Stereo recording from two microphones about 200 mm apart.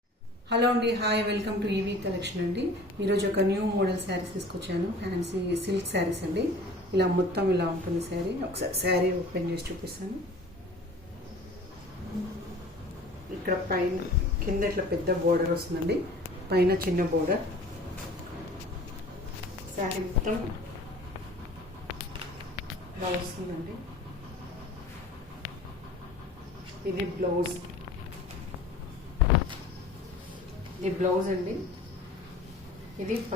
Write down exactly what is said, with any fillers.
Hello అండి, hi, welcome to EV collection అండి. ఈరోజు ఒక న్యూ మోడల్ శారీస్ తీసుకొచ్చాను. ఫ్యాన్సీ సిల్క్ శారీస్ అండి. ఇలా మొత్తం ఇలా ఉంటుంది శారీ. ఒకసారి శారీ ఓపెన్ చేసి చూపిస్తాను. ఇక్కడ పైన కింద ఇట్లా పెద్ద బోర్డర్ వస్తుందండి, పైన చిన్న బోర్డర్. శారీ మొత్తం ఇలా వస్తుందండి. ఇది బ్లౌజ్, ఇది బ్లౌజ్ అండి. ఇది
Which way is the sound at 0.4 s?
60° right (ahead or behind).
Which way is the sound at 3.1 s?
55° right (ahead or behind).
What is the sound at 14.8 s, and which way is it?
A woman's voice, 45° right (ahead or behind).